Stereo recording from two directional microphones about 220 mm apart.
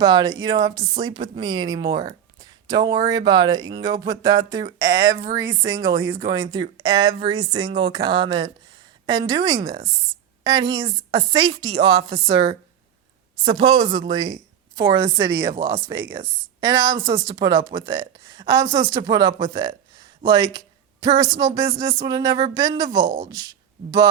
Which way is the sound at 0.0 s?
20° right (ahead or behind).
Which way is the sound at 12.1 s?
25° right (ahead or behind).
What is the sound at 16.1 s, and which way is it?
Speech, 20° right (ahead or behind).